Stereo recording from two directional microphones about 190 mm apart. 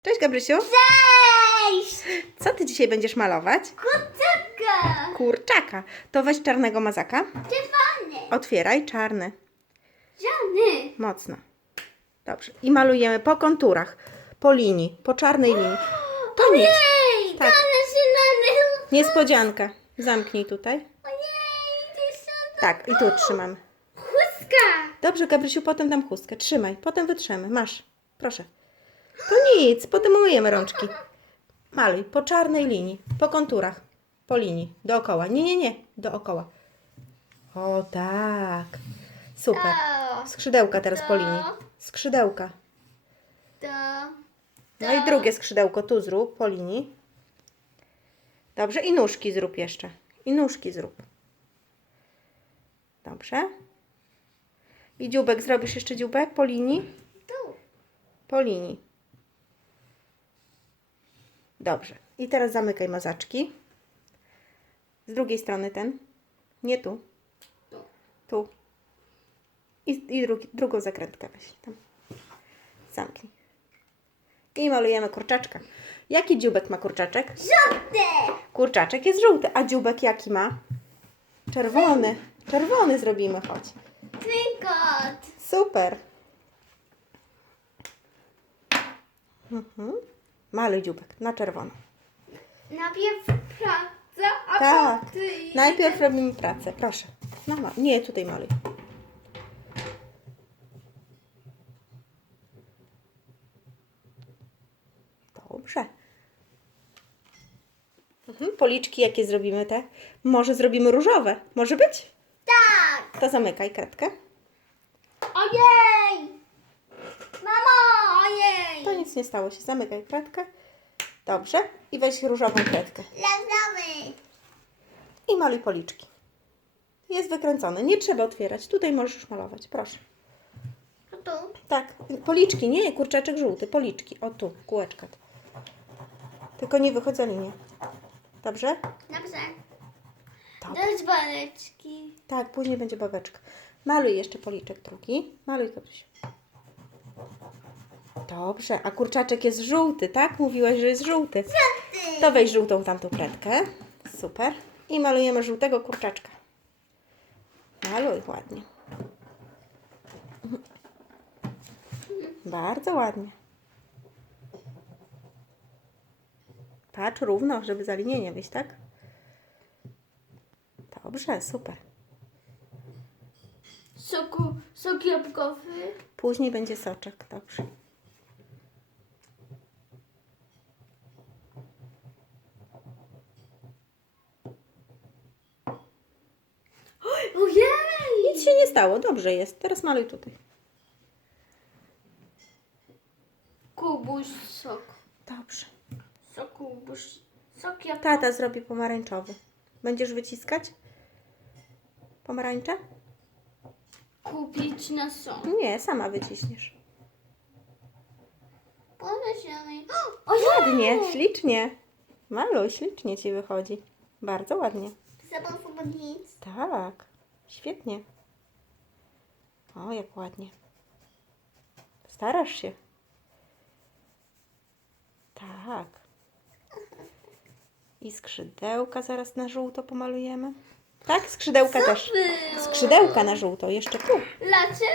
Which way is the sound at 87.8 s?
15° left (ahead or behind).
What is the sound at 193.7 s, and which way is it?
A woman's voice, 25° left (ahead or behind).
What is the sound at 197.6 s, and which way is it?
A woman's voice, 15° left (ahead or behind).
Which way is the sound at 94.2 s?
40° left (ahead or behind).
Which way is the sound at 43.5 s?
45° left (ahead or behind).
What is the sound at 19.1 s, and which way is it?
Speech, 25° left (ahead or behind).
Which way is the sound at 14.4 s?
20° left (ahead or behind).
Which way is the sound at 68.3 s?
10° left (ahead or behind).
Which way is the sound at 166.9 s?
15° left (ahead or behind).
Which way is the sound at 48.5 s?
5° left (ahead or behind).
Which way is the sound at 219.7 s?
5° left (ahead or behind).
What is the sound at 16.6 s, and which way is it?
Babbling, 55° left (ahead or behind).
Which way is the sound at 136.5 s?
15° left (ahead or behind).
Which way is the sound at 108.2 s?
25° left (ahead or behind).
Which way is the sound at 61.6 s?
10° left (ahead or behind).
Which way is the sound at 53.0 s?
10° left (ahead or behind).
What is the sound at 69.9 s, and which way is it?
A woman's voice, 10° left (ahead or behind).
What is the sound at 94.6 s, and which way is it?
Speech, 20° left (ahead or behind).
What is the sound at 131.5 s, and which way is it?
A woman's voice, 15° left (ahead or behind).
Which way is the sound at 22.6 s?
15° left (ahead or behind).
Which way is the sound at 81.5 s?
20° left (ahead or behind).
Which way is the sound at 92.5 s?
15° left (ahead or behind).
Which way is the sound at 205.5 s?
10° left (ahead or behind).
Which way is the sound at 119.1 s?
20° left (ahead or behind).